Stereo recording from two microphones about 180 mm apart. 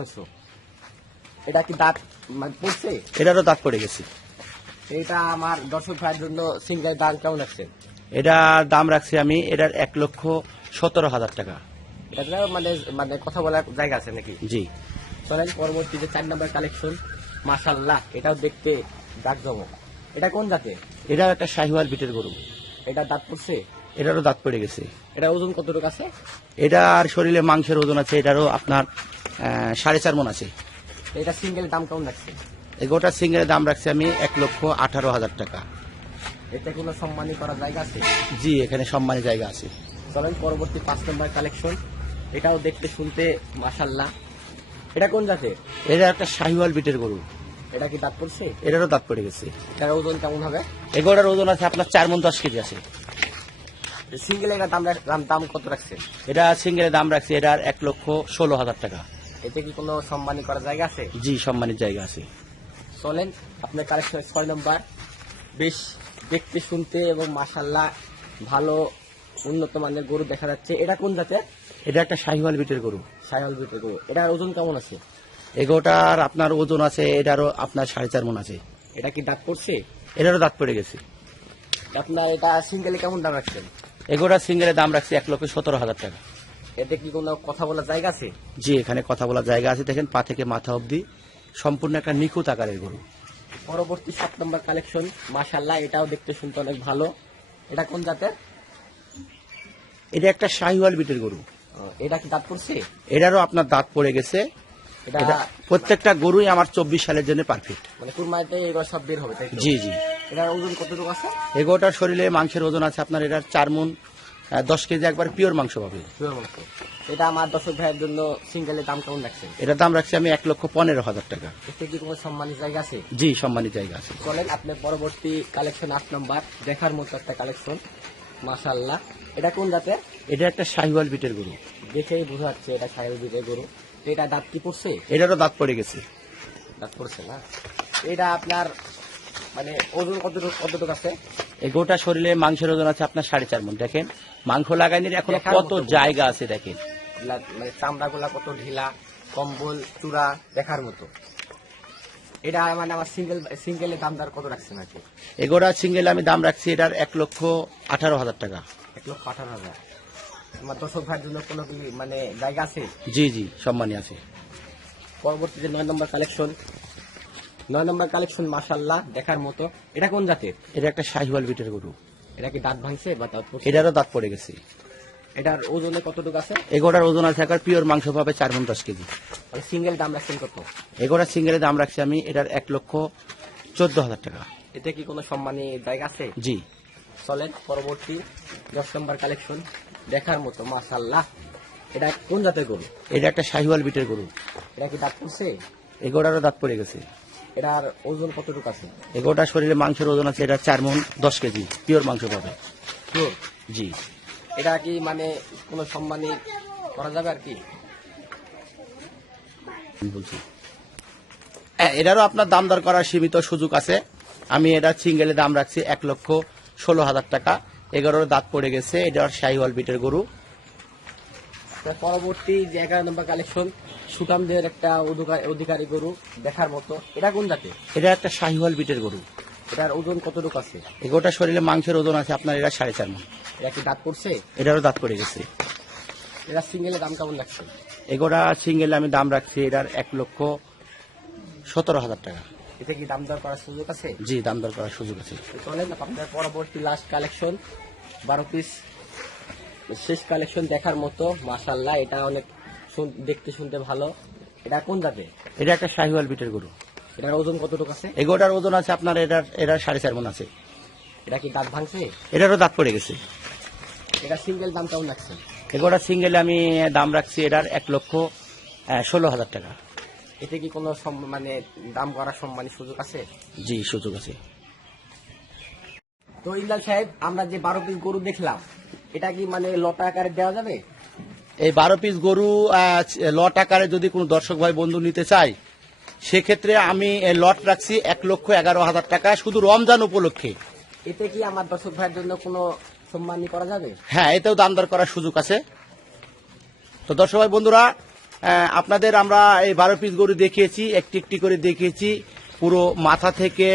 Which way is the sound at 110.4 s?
20° left (ahead or behind).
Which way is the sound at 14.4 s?
Centre (ahead or behind).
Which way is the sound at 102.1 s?
30° left (ahead or behind).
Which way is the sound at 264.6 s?
25° right (ahead or behind).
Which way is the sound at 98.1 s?
20° left (ahead or behind).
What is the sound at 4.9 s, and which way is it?
Speech, 20° right (ahead or behind).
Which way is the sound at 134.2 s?
35° left (ahead or behind).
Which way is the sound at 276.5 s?
10° left (ahead or behind).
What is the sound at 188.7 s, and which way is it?
Speech, 45° left (ahead or behind).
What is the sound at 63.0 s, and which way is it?
Speech, 25° left (ahead or behind).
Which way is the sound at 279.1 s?
Centre (ahead or behind).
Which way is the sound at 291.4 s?
20° left (ahead or behind).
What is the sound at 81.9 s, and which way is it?
Speech, 35° left (ahead or behind).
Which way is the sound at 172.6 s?
35° left (ahead or behind).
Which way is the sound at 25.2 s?
35° left (ahead or behind).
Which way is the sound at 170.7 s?
5° left (ahead or behind).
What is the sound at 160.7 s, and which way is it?
Speech, 15° left (ahead or behind).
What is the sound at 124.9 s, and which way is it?
Speech, 35° left (ahead or behind).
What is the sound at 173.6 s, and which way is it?
A man's voice, centre (ahead or behind).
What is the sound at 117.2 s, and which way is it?
Speech, 25° left (ahead or behind).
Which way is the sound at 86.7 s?
20° left (ahead or behind).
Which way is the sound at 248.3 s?
65° left (ahead or behind).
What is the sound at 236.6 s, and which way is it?
Speech, 25° right (ahead or behind).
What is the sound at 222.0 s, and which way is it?
A man's voice, 30° left (ahead or behind).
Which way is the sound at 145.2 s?
5° left (ahead or behind).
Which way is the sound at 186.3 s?
Centre (ahead or behind).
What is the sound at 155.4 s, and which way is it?
Speech, 5° right (ahead or behind).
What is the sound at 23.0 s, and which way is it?
Speech, 30° left (ahead or behind).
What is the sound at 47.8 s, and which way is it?
Speech, 30° left (ahead or behind).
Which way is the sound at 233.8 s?
30° left (ahead or behind).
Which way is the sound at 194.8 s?
25° left (ahead or behind).